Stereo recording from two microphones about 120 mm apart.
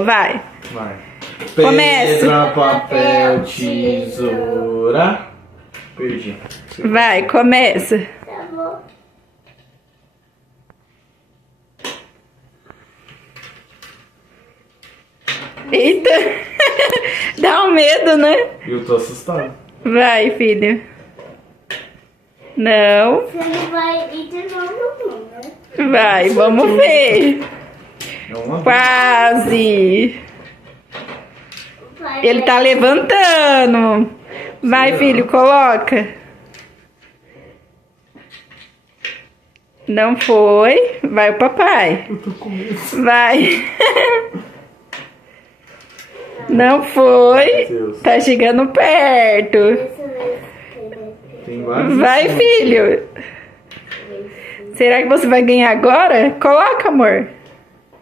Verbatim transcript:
Vai. Vai. Começa. Pedra, papel, tesoura. Perdi. Vai, começa. Tá bom. Eita. Dá um medo, né? Eu tô assustado. Vai, filho. Não. Você não vai ir de novo, né? Vai, vamos ver. Quase. Ele tá levantando. Vai, filho, coloca. Não foi. Vai o papai. Eu tô com medo. Vai. Não foi. Tá chegando perto. Vai, filho. Será que você vai ganhar agora? Coloca, amor.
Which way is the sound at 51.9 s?
5° left (ahead or behind).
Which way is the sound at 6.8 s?
5° left (ahead or behind).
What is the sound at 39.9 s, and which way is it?
Speech, 5° left (ahead or behind).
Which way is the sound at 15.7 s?
10° left (ahead or behind).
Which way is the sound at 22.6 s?
10° left (ahead or behind).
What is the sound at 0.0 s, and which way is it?
Speech, 15° left (ahead or behind).